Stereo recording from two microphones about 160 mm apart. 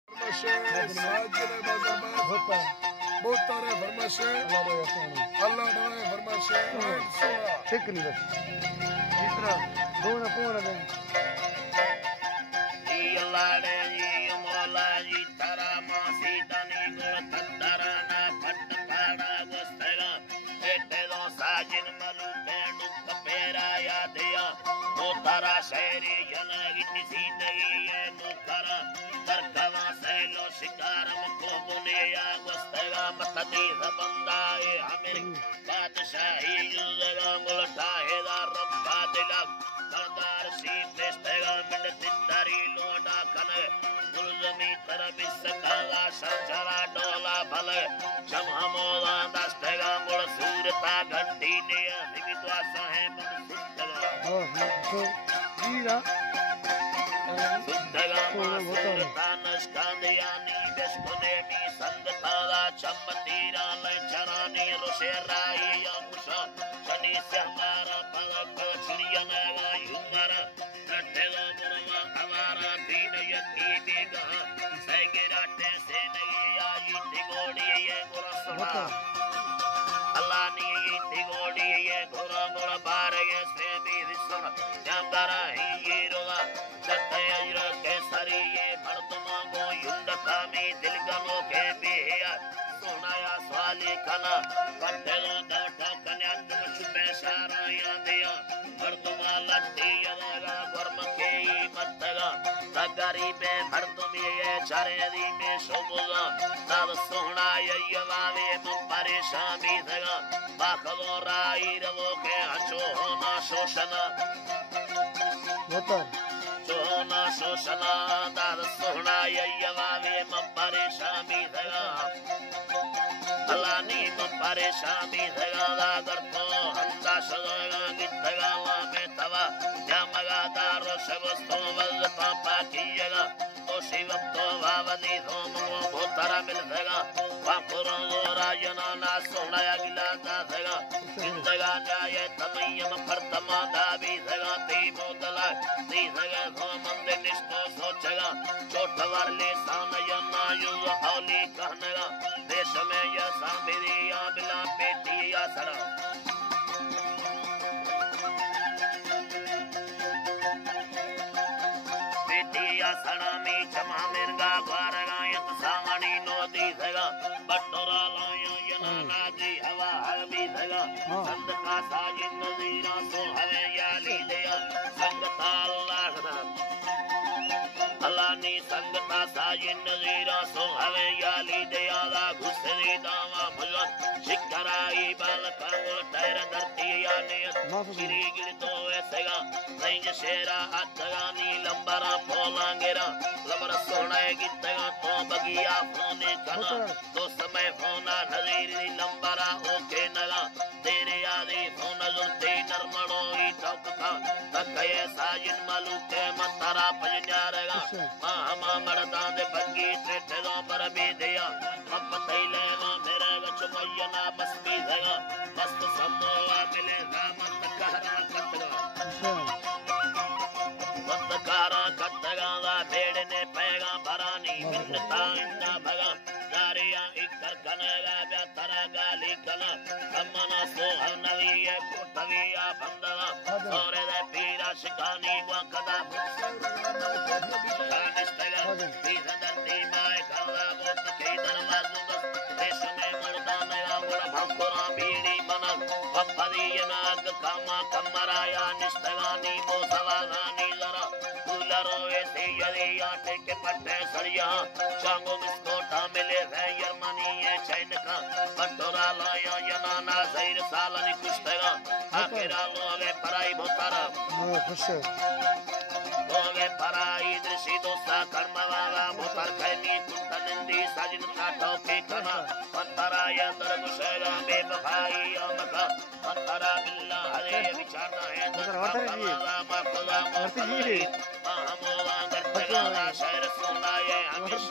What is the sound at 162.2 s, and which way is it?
Music, 5° left (ahead or behind).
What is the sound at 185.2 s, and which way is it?
Music, 45° right (ahead or behind).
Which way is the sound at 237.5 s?
45° left (ahead or behind).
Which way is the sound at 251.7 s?
5° left (ahead or behind).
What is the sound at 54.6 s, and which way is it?
Music, 45° right (ahead or behind).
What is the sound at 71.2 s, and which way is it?
Music, 90° left.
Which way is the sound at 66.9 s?
40° left (ahead or behind).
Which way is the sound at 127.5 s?
Centre (ahead or behind).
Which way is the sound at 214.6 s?
40° left (ahead or behind).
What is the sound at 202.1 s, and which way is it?
Music, 35° right (ahead or behind).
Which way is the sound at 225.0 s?
15° right (ahead or behind).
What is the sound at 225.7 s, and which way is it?
Music, 35° right (ahead or behind).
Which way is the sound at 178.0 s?
10° right (ahead or behind).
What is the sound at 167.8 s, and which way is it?
Music, 35° left (ahead or behind).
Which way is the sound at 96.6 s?
80° left.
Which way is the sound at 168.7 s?
90° left.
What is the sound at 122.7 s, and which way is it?
Music, 25° right (ahead or behind).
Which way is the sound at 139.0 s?
5° right (ahead or behind).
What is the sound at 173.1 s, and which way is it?
Music, 70° left (ahead or behind).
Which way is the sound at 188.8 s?
Centre (ahead or behind).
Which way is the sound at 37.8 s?
5° right (ahead or behind).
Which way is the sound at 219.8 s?
5° right (ahead or behind).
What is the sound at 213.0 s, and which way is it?
Music, 45° left (ahead or behind).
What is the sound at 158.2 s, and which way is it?
Music, 50° right (ahead or behind).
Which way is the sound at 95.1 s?
35° left (ahead or behind).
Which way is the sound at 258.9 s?
5° left (ahead or behind).